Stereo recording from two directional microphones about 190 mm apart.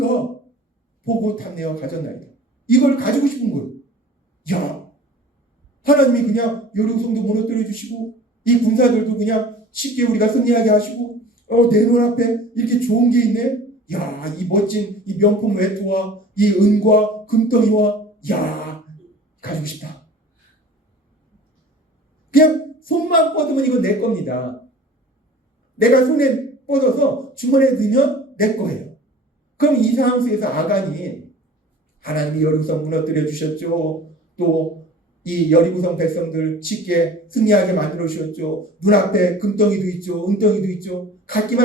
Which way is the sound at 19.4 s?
50° left (ahead or behind).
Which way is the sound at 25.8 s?
50° left (ahead or behind).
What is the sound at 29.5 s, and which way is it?
Speech, 50° left (ahead or behind).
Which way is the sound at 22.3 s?
50° left (ahead or behind).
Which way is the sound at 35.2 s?
50° left (ahead or behind).